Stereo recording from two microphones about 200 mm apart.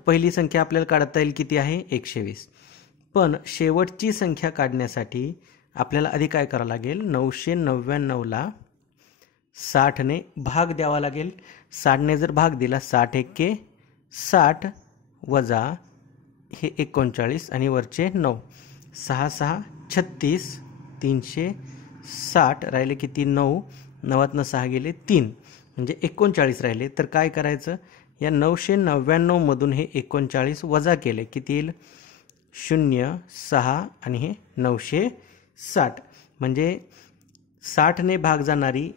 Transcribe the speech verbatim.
पहिली संख्या आपल्याला काढता येईल किती आहे एकशे वीस. पण शेवटची संख्या काढण्यासाठी आपल्याला आधी काय करावं लागेल, नऊशे नव्याण्णवला साठने भाग द्यावा लागेल. साठने जर भाग दिला, साठ एक्के साठ वजा हे एकोणचाळीस आणि वरचे नऊ, सहा सहा छत्तीस, तीनशे साठ राहिले किती नऊ, नव्वदनं सहा गेले तीन म्हणजे एकोणचाळीस राहिले. तर काय करायचं, या नऊशे नव्याण्णवमधून हे एकोणचाळीस वजा केले किती येईल, शून्य सहा आणि हे नऊशे साठ. म्हणजे साठने भाग जाणारी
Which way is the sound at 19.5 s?
50° left (ahead or behind).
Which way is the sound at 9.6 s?
45° left (ahead or behind).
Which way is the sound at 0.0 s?
50° left (ahead or behind).